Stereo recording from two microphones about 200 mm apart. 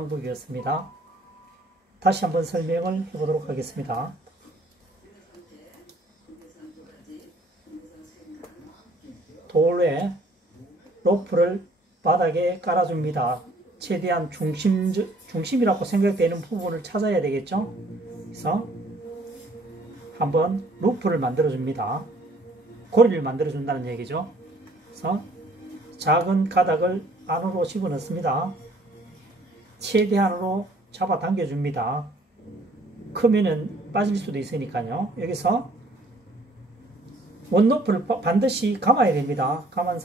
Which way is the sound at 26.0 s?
60° right (ahead or behind).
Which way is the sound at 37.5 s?
55° right (ahead or behind).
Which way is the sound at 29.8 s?
60° right (ahead or behind).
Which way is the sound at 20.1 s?
60° right (ahead or behind).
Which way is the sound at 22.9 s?
60° right (ahead or behind).